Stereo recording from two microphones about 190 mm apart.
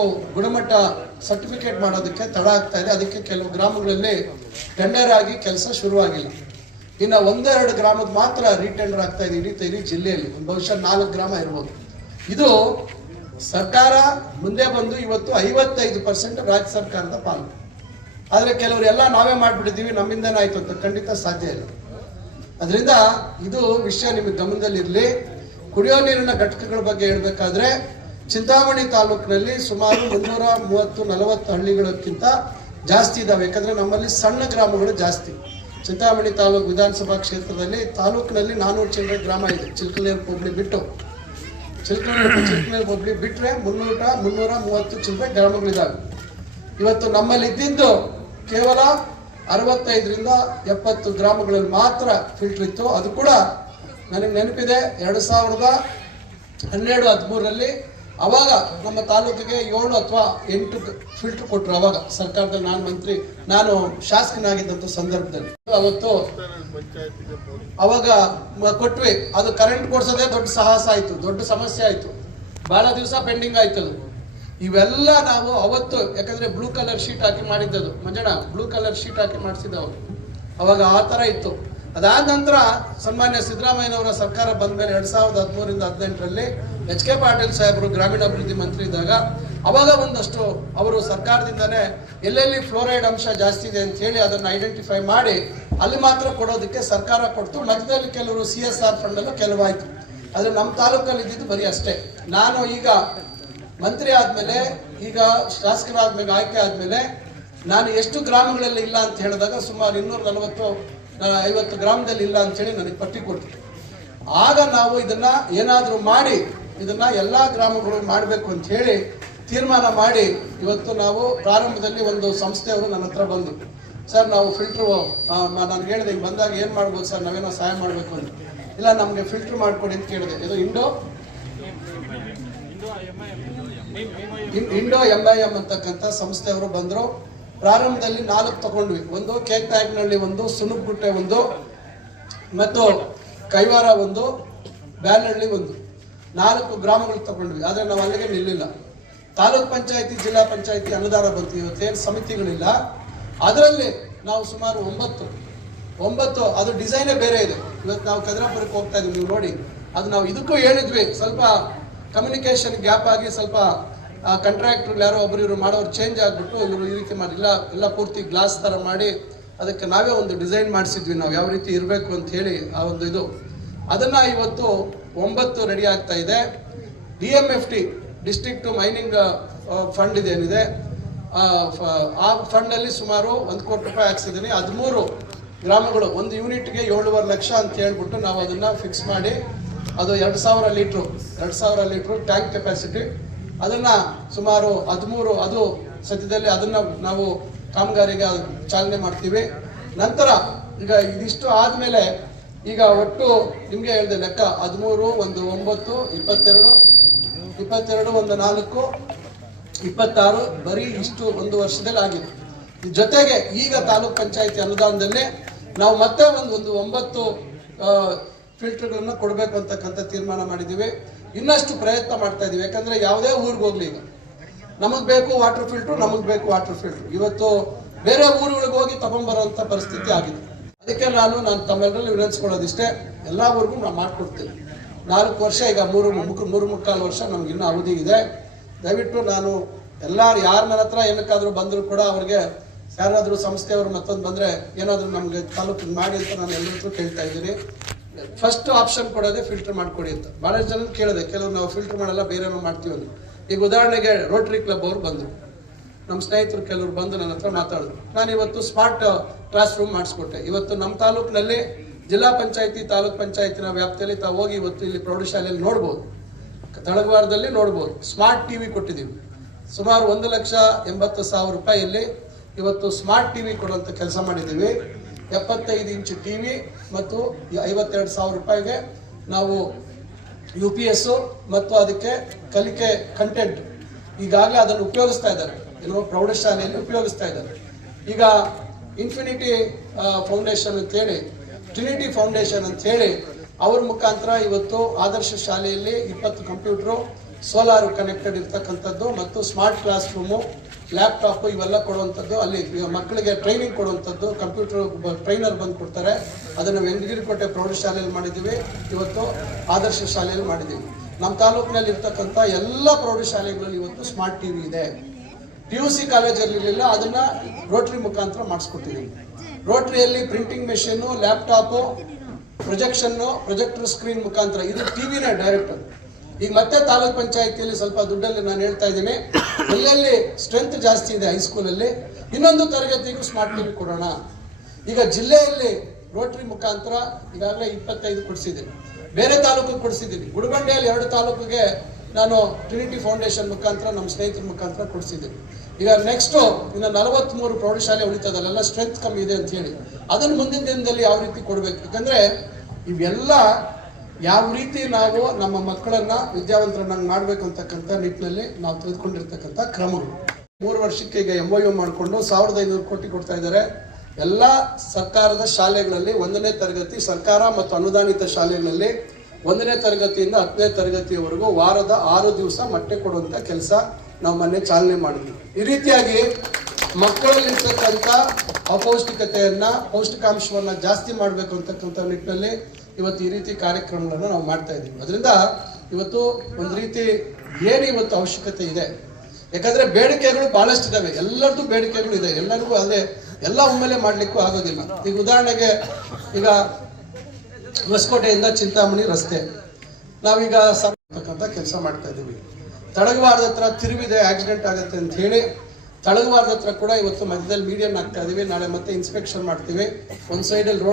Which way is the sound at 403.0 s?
50° right (ahead or behind).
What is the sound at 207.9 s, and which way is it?
A man's voice, 50° right (ahead or behind).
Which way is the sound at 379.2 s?
50° right (ahead or behind).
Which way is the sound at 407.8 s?
50° right (ahead or behind).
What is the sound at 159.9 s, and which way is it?
A man's voice, 55° right (ahead or behind).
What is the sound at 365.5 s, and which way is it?
A man's voice, 45° right (ahead or behind).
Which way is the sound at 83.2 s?
55° right (ahead or behind).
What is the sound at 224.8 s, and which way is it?
A man's voice, 45° right (ahead or behind).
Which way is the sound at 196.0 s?
50° right (ahead or behind).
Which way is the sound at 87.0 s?
60° right (ahead or behind).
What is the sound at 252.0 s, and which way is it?
A man's voice, 60° right (ahead or behind).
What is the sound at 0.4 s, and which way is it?
A man's voice, 45° right (ahead or behind).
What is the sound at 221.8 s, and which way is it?
A man's voice, 45° right (ahead or behind).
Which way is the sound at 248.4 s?
55° right (ahead or behind).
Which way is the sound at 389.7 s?
50° right (ahead or behind).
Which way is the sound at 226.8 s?
50° right (ahead or behind).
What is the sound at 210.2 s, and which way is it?
A man's voice, 50° right (ahead or behind).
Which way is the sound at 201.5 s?
50° right (ahead or behind).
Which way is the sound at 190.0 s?
50° right (ahead or behind).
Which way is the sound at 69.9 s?
55° right (ahead or behind).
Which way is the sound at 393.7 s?
50° right (ahead or behind).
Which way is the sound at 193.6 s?
50° right (ahead or behind).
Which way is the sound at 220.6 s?
25° right (ahead or behind).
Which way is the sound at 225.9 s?
25° right (ahead or behind).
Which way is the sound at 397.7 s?
45° right (ahead or behind).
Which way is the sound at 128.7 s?
45° right (ahead or behind).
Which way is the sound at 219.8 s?
25° right (ahead or behind).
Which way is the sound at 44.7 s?
50° right (ahead or behind).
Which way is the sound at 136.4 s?
50° right (ahead or behind).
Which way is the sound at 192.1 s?
50° right (ahead or behind).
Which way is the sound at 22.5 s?
50° right (ahead or behind).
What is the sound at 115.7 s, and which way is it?
A man's voice, 50° right (ahead or behind).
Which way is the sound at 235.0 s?
45° right (ahead or behind).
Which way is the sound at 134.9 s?
45° right (ahead or behind).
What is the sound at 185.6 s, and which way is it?
A man's voice, 45° right (ahead or behind).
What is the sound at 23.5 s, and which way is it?
A woman's voice, 45° right (ahead or behind).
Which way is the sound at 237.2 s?
45° right (ahead or behind).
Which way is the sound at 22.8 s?
50° right (ahead or behind).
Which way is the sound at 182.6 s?
55° right (ahead or behind).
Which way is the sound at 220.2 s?
45° right (ahead or behind).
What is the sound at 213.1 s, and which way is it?
A man's voice, 50° right (ahead or behind).